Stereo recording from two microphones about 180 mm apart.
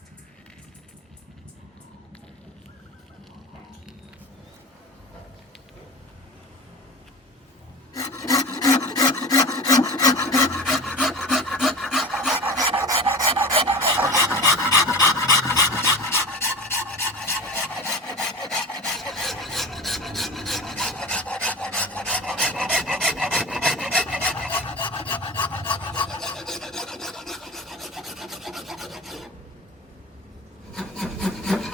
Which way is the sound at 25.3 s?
10° left (ahead or behind).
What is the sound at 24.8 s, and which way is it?
Rub, 30° left (ahead or behind).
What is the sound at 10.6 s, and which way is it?
Filing, centre (ahead or behind).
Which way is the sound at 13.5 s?
30° right (ahead or behind).